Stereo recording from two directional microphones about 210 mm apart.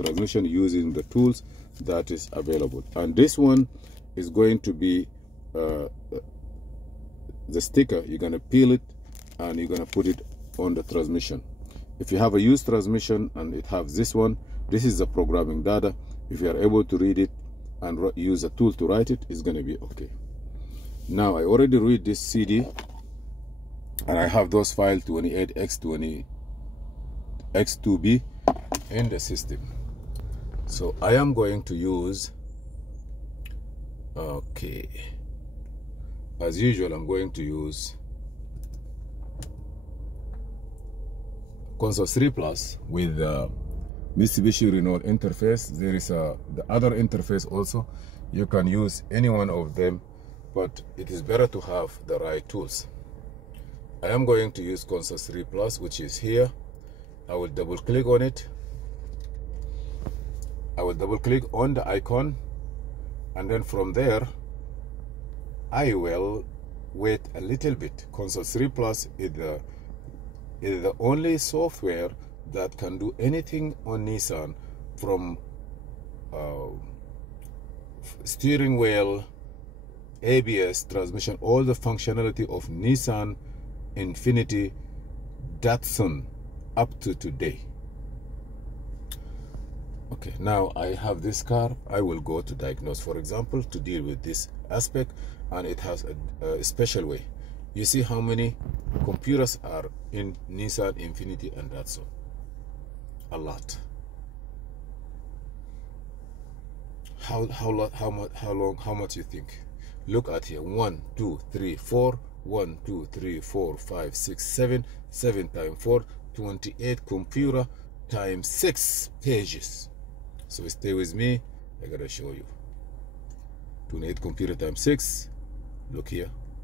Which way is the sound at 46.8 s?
25° left (ahead or behind).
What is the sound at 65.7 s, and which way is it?
Speech, 20° left (ahead or behind).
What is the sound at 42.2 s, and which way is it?
Speech, 30° left (ahead or behind).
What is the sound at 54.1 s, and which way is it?
Speech, 20° left (ahead or behind).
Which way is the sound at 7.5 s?
20° left (ahead or behind).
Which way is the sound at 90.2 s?
25° left (ahead or behind).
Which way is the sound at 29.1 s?
30° left (ahead or behind).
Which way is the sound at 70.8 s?
20° left (ahead or behind).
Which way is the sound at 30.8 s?
20° left (ahead or behind).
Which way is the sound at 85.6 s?
20° left (ahead or behind).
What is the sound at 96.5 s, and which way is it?
Speech, 20° left (ahead or behind).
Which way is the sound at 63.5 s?
20° left (ahead or behind).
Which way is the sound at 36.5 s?
25° left (ahead or behind).